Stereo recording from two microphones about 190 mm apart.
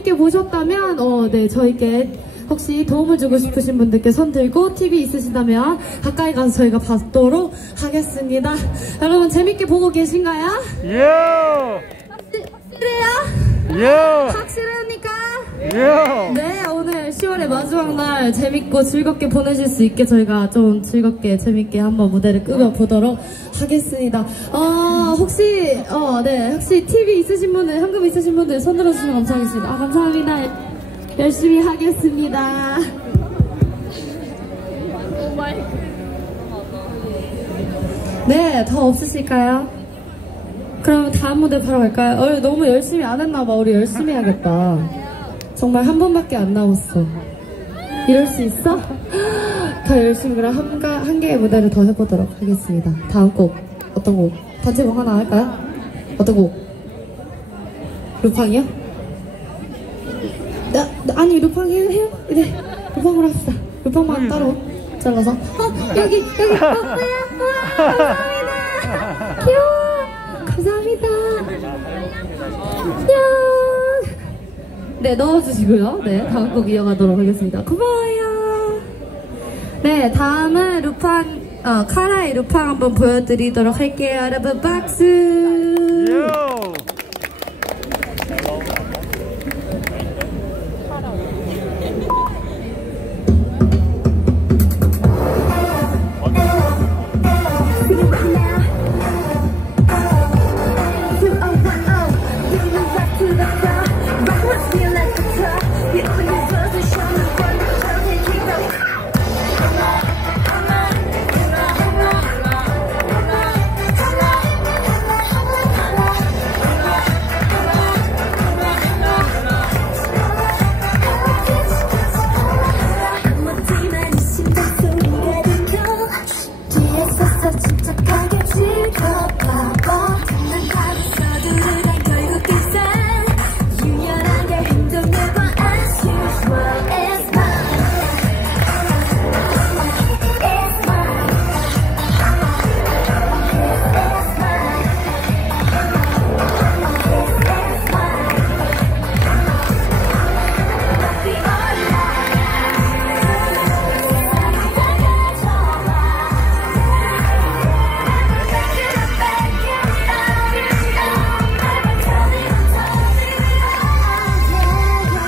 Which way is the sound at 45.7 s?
10° left (ahead or behind).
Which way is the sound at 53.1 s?
15° left (ahead or behind).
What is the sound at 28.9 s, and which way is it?
A woman's voice, centre (ahead or behind).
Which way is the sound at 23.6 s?
15° left (ahead or behind).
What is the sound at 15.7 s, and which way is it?
Speech, 5° right (ahead or behind).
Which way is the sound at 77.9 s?
5° left (ahead or behind).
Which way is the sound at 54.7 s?
15° left (ahead or behind).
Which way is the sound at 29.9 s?
20° left (ahead or behind).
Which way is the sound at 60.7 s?
15° left (ahead or behind).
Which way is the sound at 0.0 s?
10° left (ahead or behind).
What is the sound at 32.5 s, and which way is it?
A woman's voice, 15° left (ahead or behind).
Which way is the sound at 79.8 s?
10° left (ahead or behind).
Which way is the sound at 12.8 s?
10° left (ahead or behind).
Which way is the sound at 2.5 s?
15° left (ahead or behind).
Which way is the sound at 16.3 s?
10° left (ahead or behind).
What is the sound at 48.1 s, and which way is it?
A woman's voice, 10° left (ahead or behind).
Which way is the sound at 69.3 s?
10° left (ahead or behind).